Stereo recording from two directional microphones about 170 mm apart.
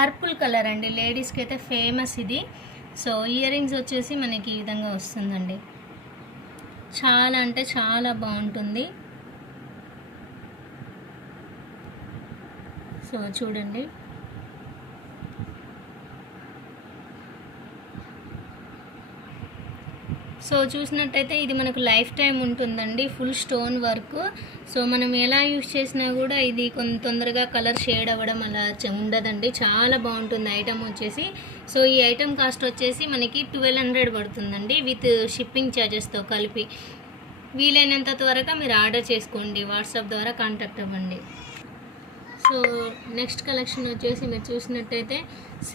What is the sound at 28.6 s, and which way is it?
A woman's voice, 75° right (ahead or behind).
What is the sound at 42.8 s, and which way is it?
A woman's voice, 75° right (ahead or behind).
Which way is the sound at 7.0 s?
70° right (ahead or behind).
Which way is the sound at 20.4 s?
80° right.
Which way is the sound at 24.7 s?
80° right.